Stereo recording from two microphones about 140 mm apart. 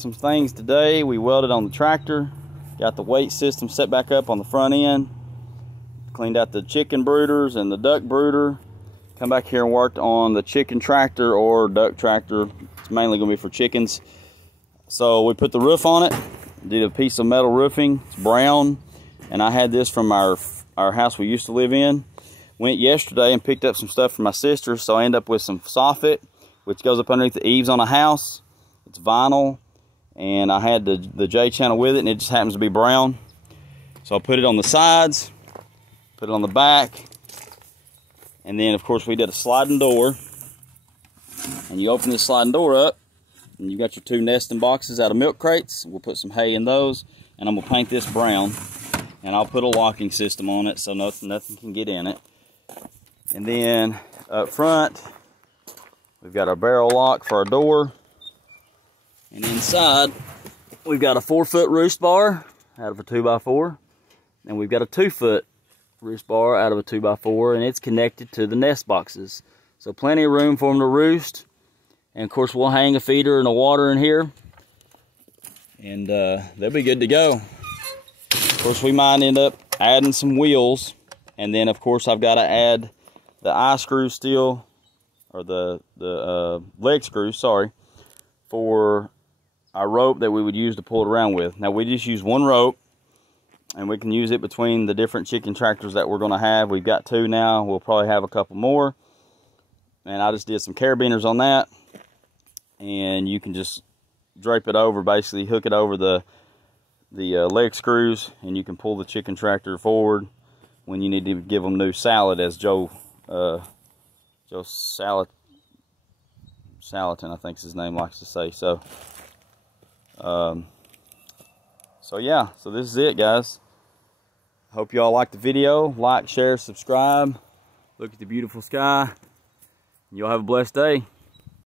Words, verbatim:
Some things today. We welded on the tractor, got the weight system set back up on the front end, cleaned out the chicken brooders and the duck brooder, come back here and worked on the chicken tractor or duck tractor. It's mainly going to be for chickens. So we put the roof on it, did a piece of metal roofing. It's brown, and I had this from our our house we used to live in. Went yesterday and picked up some stuff from my sister, so I end up with some soffit, which goes up underneath the eaves on a house. It's vinyl, and I had the, the J-channel with it, and it just happens to be brown. So I put it on the sides, put it on the back, and then of course we did a sliding door. And you open this sliding door up, and you got your two nesting boxes out of milk crates. We'll put some hay in those, and I'm gonna paint this brown, and I'll put a locking system on it so nothing, nothing can get in it. And then up front, we've got our barrel lock for our door. And inside, we've got a four foot roost bar out of a two by four. And we've got a two foot roost bar out of a two by four, and it's connected to the nest boxes. So plenty of room for them to roost. And of course, we'll hang a feeder and a water in here, and uh, they'll be good to go. Of course, we might end up adding some wheels. And then of course, I've got to add the eye screws still, or the, the uh, leg screws, sorry, for our rope that we would use to pull it around with. Now we just use one rope, and we can use it between the different chicken tractors that we're going to have. We've got two now. We'll probably have a couple more. And I just did some carabiners on that. And you can just drape it over, basically hook it over the, the uh, leg screws, and you can pull the chicken tractor forward when you need to give them new salad, as Joe, uh, Joe Salat, Salatin, I think his name, likes to say. So, um, so yeah, so this is it, guys. Hope y'all like the video. Like, share, subscribe. Look at the beautiful sky. Y'all have a blessed day.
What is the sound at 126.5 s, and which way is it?
Speech, 20° left (ahead or behind).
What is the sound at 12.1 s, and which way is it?
Speech, 35° left (ahead or behind).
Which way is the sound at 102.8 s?
45° left (ahead or behind).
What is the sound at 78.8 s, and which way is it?
Speech, 45° left (ahead or behind).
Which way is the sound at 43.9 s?
35° left (ahead or behind).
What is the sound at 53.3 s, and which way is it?
Speech, 20° left (ahead or behind).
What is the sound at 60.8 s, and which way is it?
Speech, 20° left (ahead or behind).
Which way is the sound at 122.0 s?
30° left (ahead or behind).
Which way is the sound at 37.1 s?
50° right (ahead or behind).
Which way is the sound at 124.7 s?
25° left (ahead or behind).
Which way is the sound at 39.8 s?
55° left (ahead or behind).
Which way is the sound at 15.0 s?
25° left (ahead or behind).